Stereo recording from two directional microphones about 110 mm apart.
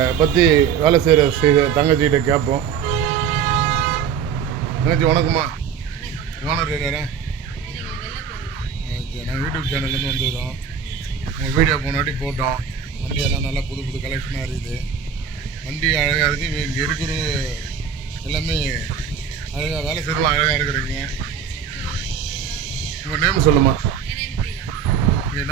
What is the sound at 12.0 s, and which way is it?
Speech, 5° left (ahead or behind).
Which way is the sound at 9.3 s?
5° right (ahead or behind).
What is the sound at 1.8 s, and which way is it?
Speech, 20° right (ahead or behind).